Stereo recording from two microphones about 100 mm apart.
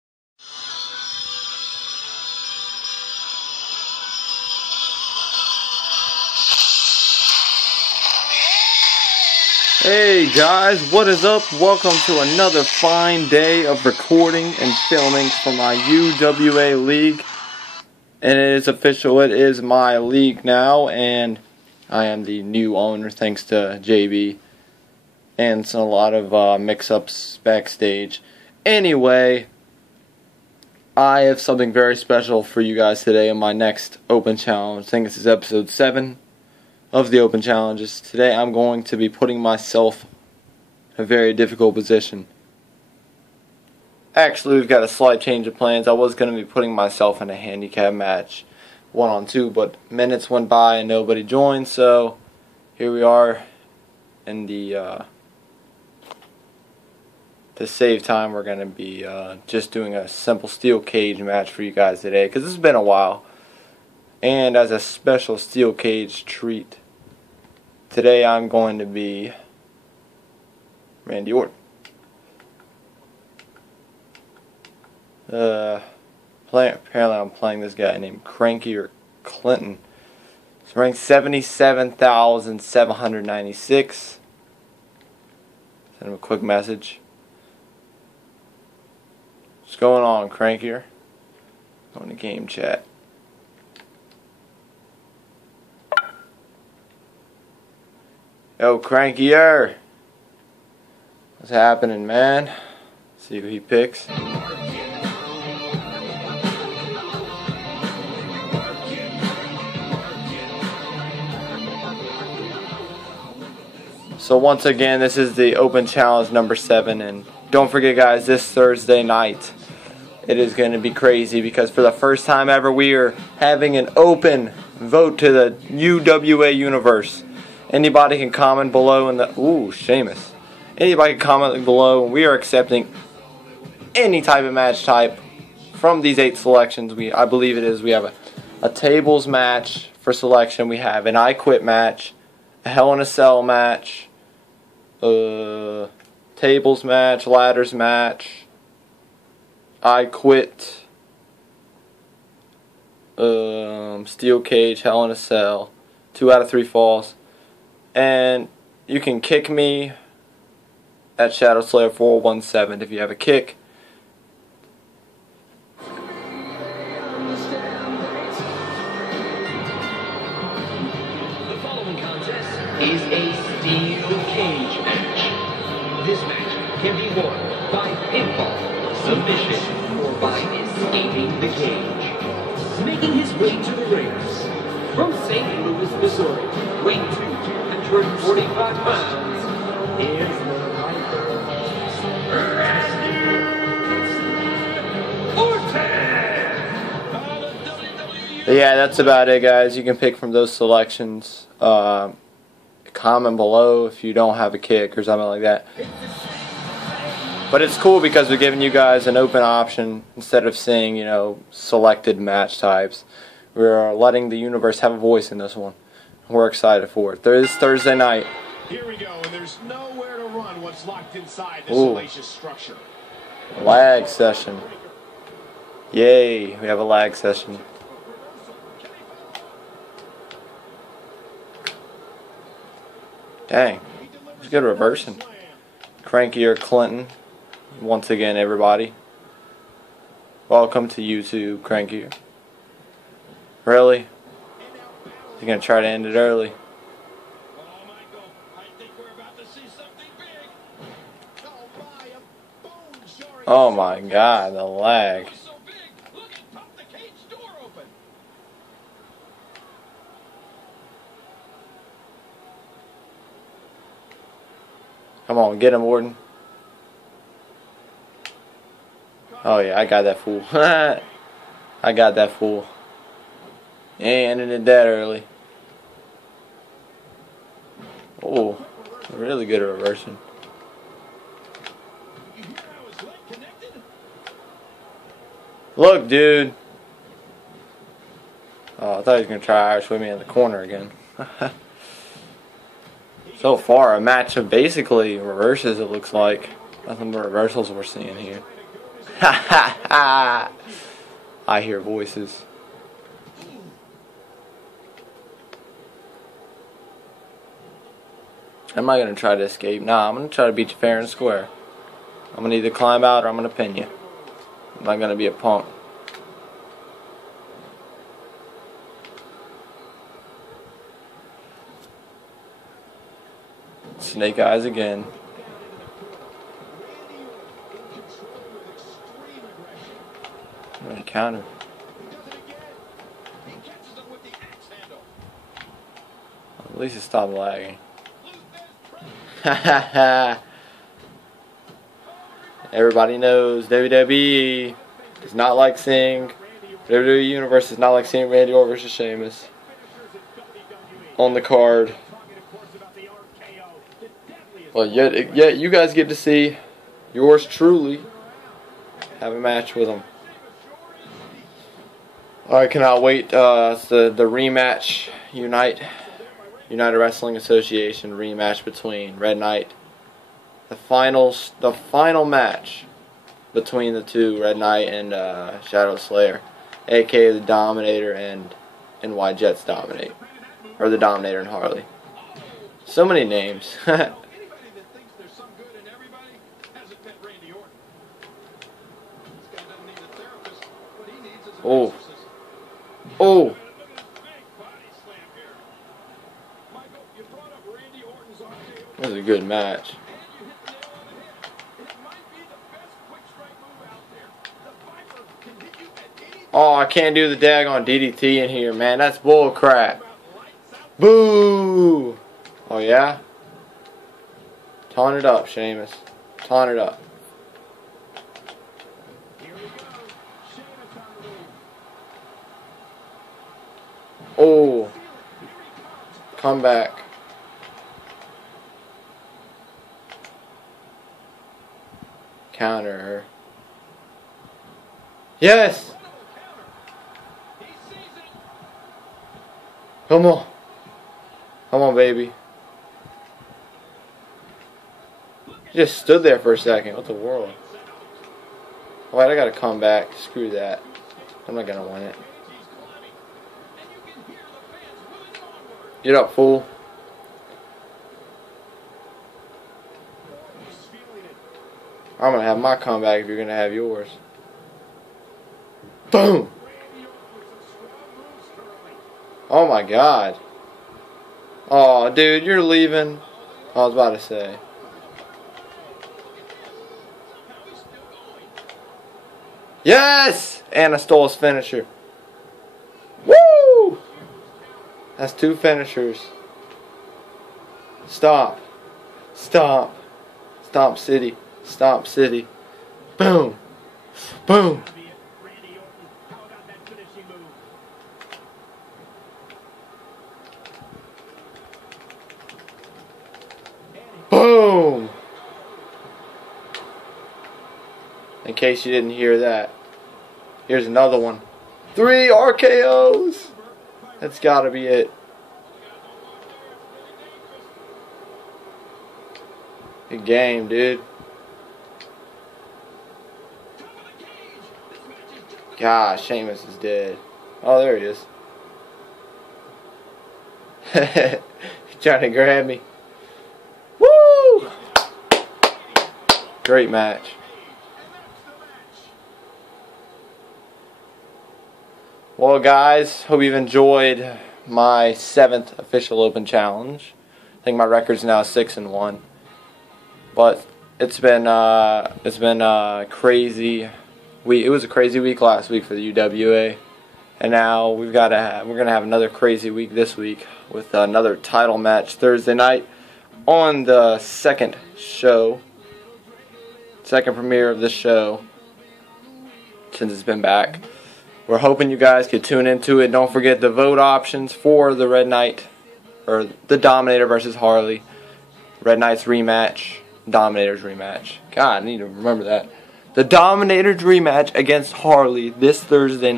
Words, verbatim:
Hey guys, what is up? Welcome to another fine day of recording and filming for my U W A League. And it is official, it is my league now, and I am the new owner thanks to J B. And some, a lot of uh, mix-ups backstage. Anyway, I have something very special for you guys today in my next Open Challenge. I think this is episode seven. Of the Open Challenges. Today I'm going to be putting myself in a very difficult position. Actually, we've got a slight change of plans. I was going to be putting myself in a handicap match, one on two, but minutes went by and nobody joined, so here we are. In the uh, to save time, we're going to be uh, just doing a simple steel cage match for you guys today, because this has been a while. And as a special steel cage treat, today I'm going to be Randy Orton. Uh, play, apparently I'm playing this guy named Cranky or Clinton. He's ranked seventy-seven thousand seven hundred ninety-six. Send him a quick message. What's going on, Crankier? Going to game chat. Yo, Crankier! What's happening, man? See who he picks. So once again, this is the Open Challenge number seven, and don't forget, guys, this Thursday night it is going to be crazy, because for the first time ever we are having an open vote to the U W A universe. Anybody can comment below in the ooh, Sheamus. Anybody can comment below, and we are accepting any type of match type from these eight selections. We, I believe it is. We have a, a tables match for selection. We have an I Quit match, a Hell in a Cell match, uh, tables match, ladders match, I Quit, um, Steel Cage, Hell in a Cell, two out of three falls. And you can kick me at Shadow Slayer four one seven if you have a kick. The following contest is a Steel Cage match. This match can be won by pinfall, submission, or by escaping the cage. Making his way to the ring from Saint Louis, Missouri, weight two hundred forty-five pounds, is the Randy Orton. Yeah, that's about it, guys. You can pick from those selections. Uh, comment below if you don't have a kick or something like that. But it's cool because we're giving you guys an open option instead of saying, you know, selected match types. We're letting the universe have a voice in this one. We're excited for it. This Thursday night. Here we go, and there's nowhere to run once locked inside this salacious structure. Lag session. Yay, we have a lag session. Dang, it's good reversing. Crankier Clinton. Once again, everybody. Welcome to YouTube, Crankier. Really? You're gonna try to end it early? Oh, Michael, I think we're about to see something big. Oh my God, the lag. So big. Look, it popped the cage door open. Come on, get him, Orton. Oh yeah, I got that fool. I got that fool. And ended it that early. Oh, really good reversing. Look, dude. Oh, I thought he was gonna try Irish with me in the corner again. So far, a match of basically reverses. It looks like nothing but reversals we're seeing here. Ha ha ha! I hear voices. Am I going to try to escape? Nah, I'm going to try to beat you fair and square. I'm going to either climb out or I'm going to pin you. I'm not going to be a punk. Snake eyes again. I'm going to counter. At least it stopped lagging. Everybody knows W W E is not like seeing W W E Universe is not like seeing Randy Orton versus Sheamus on the card. Well, yet, yet you guys get to see yours truly have a match with them. I cannot wait. Uh, it's the the rematch, Unite. United Wrestling Association rematch between Red Knight. The finals, the final match between the two, Red Knight and uh, Shadow Slayer, aka the Dominator and and Why Jets Dominate, or the Dominator and Harley. So many names. Oh, oh. This is a good match. Oh, I can't do the daggone D D T in here, man. That's bull crap. Boo! Oh, yeah? Taunt it up, Sheamus. Taunt it up. Oh. Come back. Counter her. Yes! Come on. Come on, baby. He just stood there for a second. What the world? Alright, I gotta come back. Screw that. I'm not gonna win it. Get up, fool. I'm gonna have my comeback if you're gonna have yours. Boom! Oh my god. Oh, dude, you're leaving. I was about to say. Yes! And I stole his finisher. Woo! That's two finishers. Stop. Stop. Stomp City. Stomp City. Boom. Boom. Boom. In case you didn't hear that, here's another one. Three R K Os. That's gotta be it. Good game, dude. Gosh, Sheamus is dead. Oh, there he is. He's trying to grab me. Woo! Great match. Well, guys, hope you've enjoyed my seventh official Open Challenge. I think my record's now six and one. But it's been uh, it's been uh, crazy. We it was a crazy week last week for the U W A, and now we've got to have, we're gonna have another crazy week this week with another title match Thursday night on the second show, second premiere of this show since it's been back. We're hoping you guys could tune into it. Don't forget the vote options for the Red Knight or the Dominator versus Harley, Red Knight's rematch, Dominator's rematch. God, I need to remember that. The Dominator's rematch against Harley this Thursday night.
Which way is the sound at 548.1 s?
Centre (ahead or behind).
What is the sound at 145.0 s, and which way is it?
Speech, 5° left (ahead or behind).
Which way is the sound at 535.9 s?
10° right (ahead or behind).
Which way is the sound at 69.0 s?
20° right (ahead or behind).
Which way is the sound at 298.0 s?
10° right (ahead or behind).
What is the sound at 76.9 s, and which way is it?
Speech, 15° right (ahead or behind).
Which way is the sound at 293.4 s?
Centre (ahead or behind).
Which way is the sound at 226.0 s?
Centre (ahead or behind).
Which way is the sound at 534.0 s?
10° right (ahead or behind).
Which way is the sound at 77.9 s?
10° right (ahead or behind).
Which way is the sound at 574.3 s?
15° right (ahead or behind).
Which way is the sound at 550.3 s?
Centre (ahead or behind).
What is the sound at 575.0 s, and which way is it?
Speech, 5° right (ahead or behind).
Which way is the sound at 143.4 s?
15° left (ahead or behind).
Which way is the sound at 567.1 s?
Centre (ahead or behind).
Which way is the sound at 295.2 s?
5° left (ahead or behind).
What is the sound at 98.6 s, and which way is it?
Speech, centre (ahead or behind).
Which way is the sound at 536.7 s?
Centre (ahead or behind).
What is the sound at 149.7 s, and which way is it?
Speech, 5° right (ahead or behind).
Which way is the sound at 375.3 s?
15° left (ahead or behind).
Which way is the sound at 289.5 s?
10° right (ahead or behind).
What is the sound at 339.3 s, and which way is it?
Speech, centre (ahead or behind).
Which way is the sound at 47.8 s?
10° left (ahead or behind).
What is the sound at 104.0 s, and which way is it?
Music, centre (ahead or behind).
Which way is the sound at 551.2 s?
5° left (ahead or behind).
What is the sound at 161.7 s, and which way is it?
Speech, 5° left (ahead or behind).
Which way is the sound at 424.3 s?
5° left (ahead or behind).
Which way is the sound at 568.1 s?
Centre (ahead or behind).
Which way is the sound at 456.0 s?
5° left (ahead or behind).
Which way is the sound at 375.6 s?
Centre (ahead or behind).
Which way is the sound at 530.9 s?
Centre (ahead or behind).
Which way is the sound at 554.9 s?
5° left (ahead or behind).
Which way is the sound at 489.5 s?
10° left (ahead or behind).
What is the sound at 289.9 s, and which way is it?
Speech, centre (ahead or behind).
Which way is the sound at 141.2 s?
10° right (ahead or behind).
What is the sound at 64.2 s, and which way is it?
Speech, 10° right (ahead or behind).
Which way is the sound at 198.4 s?
15° left (ahead or behind).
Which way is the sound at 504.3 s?
Centre (ahead or behind).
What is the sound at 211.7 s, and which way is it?
Speech, 10° left (ahead or behind).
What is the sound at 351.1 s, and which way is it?
Speech, 5° left (ahead or behind).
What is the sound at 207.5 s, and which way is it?
Speech, 15° left (ahead or behind).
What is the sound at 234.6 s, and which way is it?
Speech, centre (ahead or behind).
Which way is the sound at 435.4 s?
5° left (ahead or behind).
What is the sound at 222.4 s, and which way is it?
Speech, centre (ahead or behind).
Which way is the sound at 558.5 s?
Centre (ahead or behind).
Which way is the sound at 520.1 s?
5° left (ahead or behind).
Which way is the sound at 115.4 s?
5° right (ahead or behind).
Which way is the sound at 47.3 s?
5° right (ahead or behind).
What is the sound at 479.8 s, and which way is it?
A man's voice, 5° right (ahead or behind).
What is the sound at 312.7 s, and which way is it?
Speech, 15° right (ahead or behind).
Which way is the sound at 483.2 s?
5° left (ahead or behind).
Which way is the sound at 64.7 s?
20° right (ahead or behind).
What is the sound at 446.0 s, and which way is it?
Speech, centre (ahead or behind).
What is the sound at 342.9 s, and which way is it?
Speech, centre (ahead or behind).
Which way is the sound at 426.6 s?
10° left (ahead or behind).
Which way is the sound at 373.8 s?
5° left (ahead or behind).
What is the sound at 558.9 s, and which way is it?
Speech, 15° left (ahead or behind).